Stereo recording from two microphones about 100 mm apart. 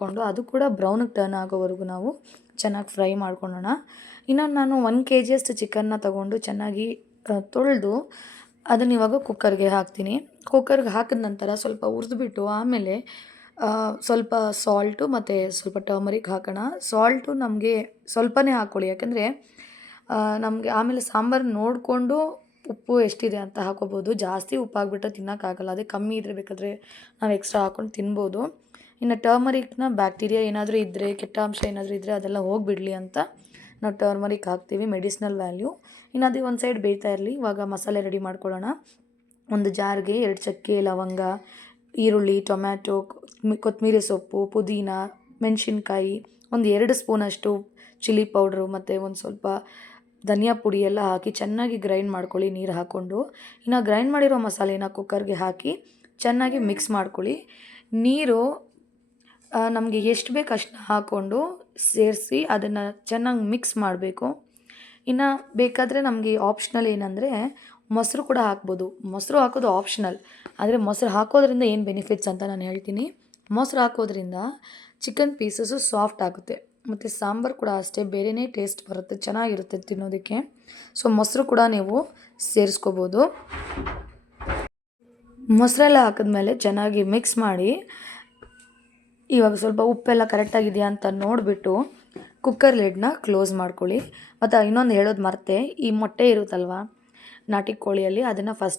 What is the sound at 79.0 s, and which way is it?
Speech, 35° left (ahead or behind).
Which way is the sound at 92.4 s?
35° left (ahead or behind).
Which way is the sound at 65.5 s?
25° left (ahead or behind).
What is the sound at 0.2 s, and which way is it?
A woman's voice, 20° left (ahead or behind).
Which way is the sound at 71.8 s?
35° left (ahead or behind).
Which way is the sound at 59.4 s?
25° left (ahead or behind).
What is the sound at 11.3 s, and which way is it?
Speech, 60° left (ahead or behind).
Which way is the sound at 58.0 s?
10° left (ahead or behind).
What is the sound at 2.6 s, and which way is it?
Speech, 35° left (ahead or behind).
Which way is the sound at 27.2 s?
Centre (ahead or behind).